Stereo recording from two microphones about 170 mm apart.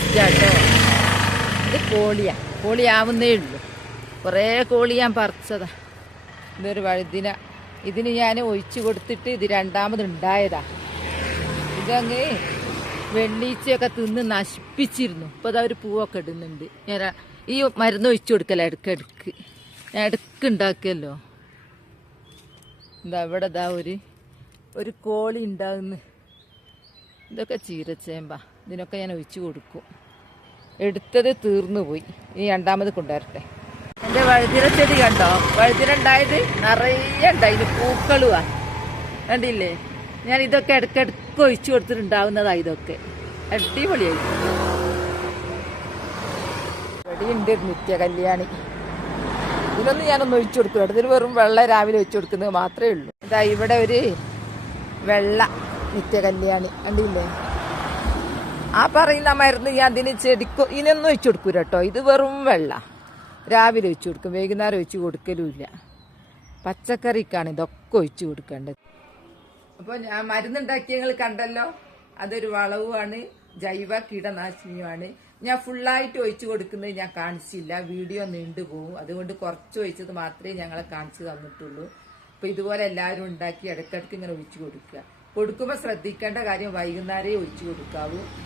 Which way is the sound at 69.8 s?
15° right (ahead or behind).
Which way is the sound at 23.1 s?
5° left (ahead or behind).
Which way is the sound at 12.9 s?
Centre (ahead or behind).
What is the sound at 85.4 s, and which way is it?
Speech, 15° right (ahead or behind).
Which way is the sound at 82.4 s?
15° right (ahead or behind).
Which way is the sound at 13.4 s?
5° left (ahead or behind).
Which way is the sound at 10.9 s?
45° left (ahead or behind).